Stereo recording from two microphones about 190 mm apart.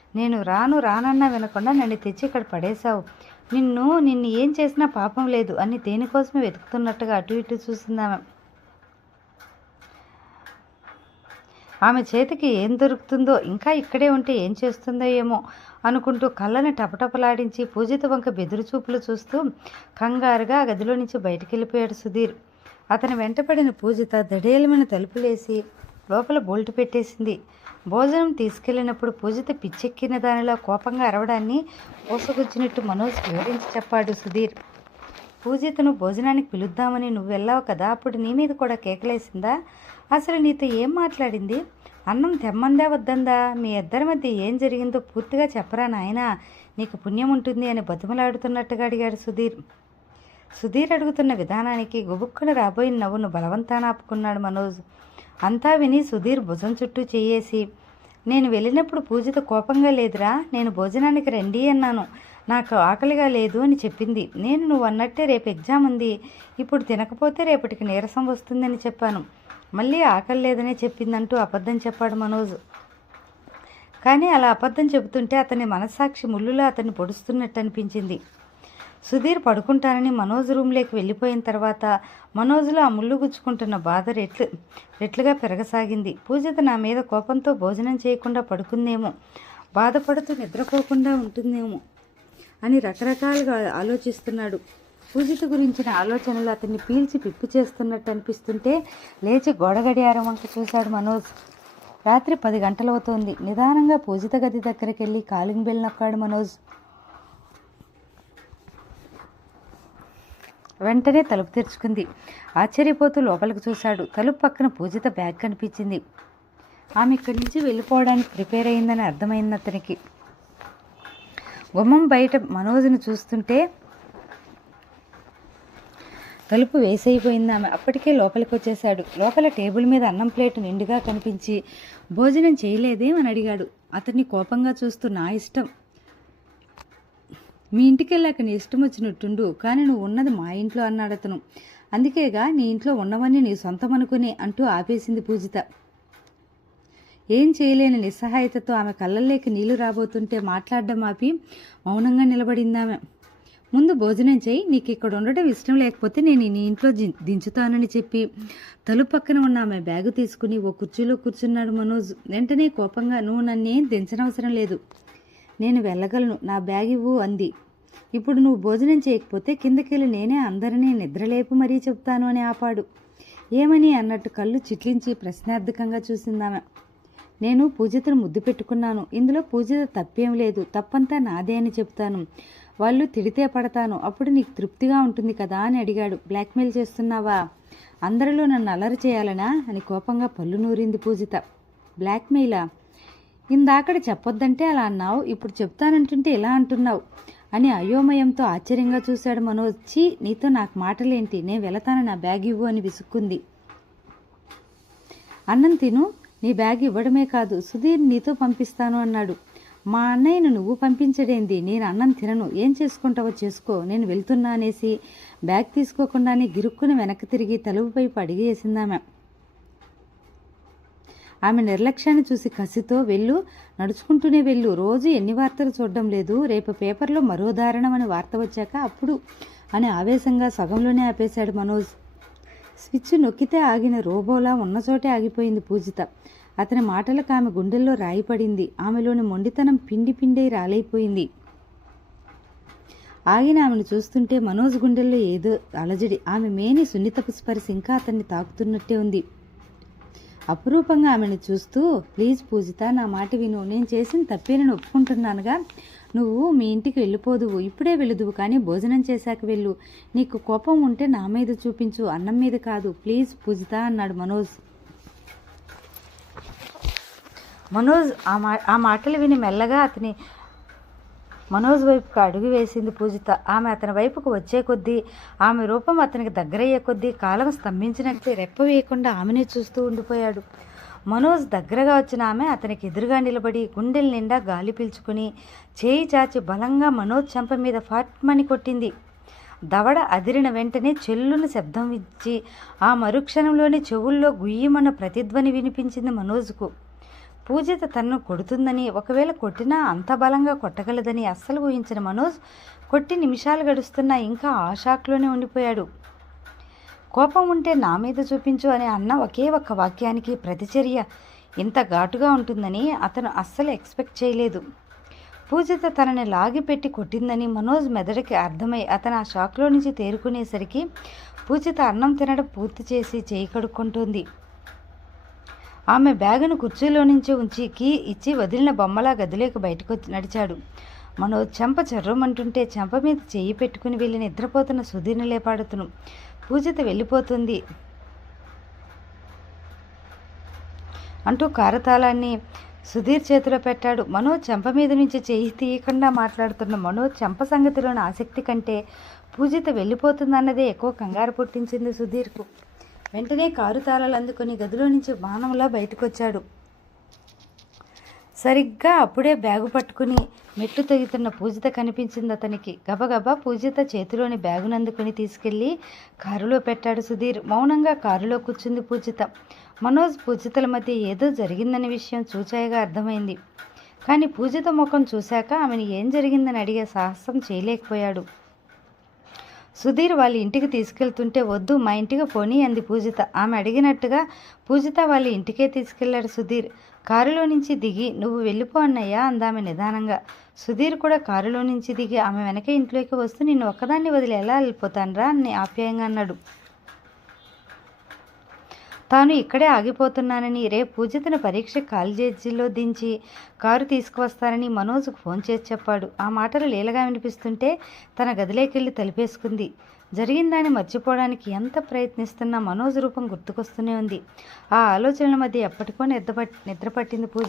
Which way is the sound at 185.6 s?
10° right (ahead or behind).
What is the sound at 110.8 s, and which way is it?
A woman's voice, 35° right (ahead or behind).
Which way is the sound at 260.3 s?
35° right (ahead or behind).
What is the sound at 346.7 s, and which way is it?
Speech, 10° right (ahead or behind).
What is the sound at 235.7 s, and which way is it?
A woman's voice, 35° right (ahead or behind).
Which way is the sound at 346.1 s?
15° left (ahead or behind).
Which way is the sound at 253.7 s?
10° right (ahead or behind).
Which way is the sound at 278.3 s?
35° left (ahead or behind).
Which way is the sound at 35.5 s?
10° left (ahead or behind).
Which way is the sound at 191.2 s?
10° right (ahead or behind).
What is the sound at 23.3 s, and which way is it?
Speech, 25° left (ahead or behind).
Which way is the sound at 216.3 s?
10° right (ahead or behind).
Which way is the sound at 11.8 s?
5° left (ahead or behind).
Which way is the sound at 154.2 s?
25° right (ahead or behind).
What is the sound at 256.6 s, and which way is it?
A woman's voice, 10° right (ahead or behind).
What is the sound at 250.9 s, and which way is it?
A woman's voice, 20° right (ahead or behind).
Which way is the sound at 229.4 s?
20° right (ahead or behind).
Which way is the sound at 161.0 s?
90° right.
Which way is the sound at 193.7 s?
5° right (ahead or behind).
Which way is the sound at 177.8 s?
35° right (ahead or behind).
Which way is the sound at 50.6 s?
10° left (ahead or behind).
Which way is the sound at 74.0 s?
10° left (ahead or behind).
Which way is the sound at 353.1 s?
25° left (ahead or behind).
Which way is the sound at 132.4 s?
35° right (ahead or behind).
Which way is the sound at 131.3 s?
55° right (ahead or behind).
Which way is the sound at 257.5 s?
10° right (ahead or behind).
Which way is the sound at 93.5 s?
10° right (ahead or behind).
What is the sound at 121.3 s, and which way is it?
Speech, 50° right (ahead or behind).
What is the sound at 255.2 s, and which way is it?
A woman's voice, 10° right (ahead or behind).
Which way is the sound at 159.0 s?
90° right.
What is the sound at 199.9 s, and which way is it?
A woman's voice, 10° right (ahead or behind).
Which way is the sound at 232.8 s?
15° right (ahead or behind).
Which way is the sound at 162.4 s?
90° right.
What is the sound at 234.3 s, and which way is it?
Speech, 15° right (ahead or behind).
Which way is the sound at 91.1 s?
30° left (ahead or behind).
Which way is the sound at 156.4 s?
50° right (ahead or behind).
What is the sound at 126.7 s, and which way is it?
Speech, 25° right (ahead or behind).